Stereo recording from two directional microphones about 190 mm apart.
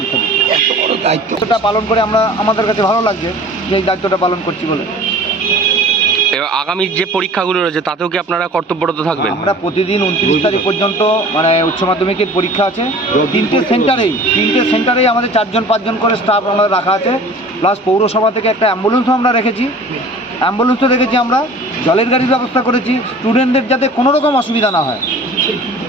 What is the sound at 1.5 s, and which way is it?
Speech, 25° left (ahead or behind).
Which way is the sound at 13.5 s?
30° left (ahead or behind).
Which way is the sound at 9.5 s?
35° left (ahead or behind).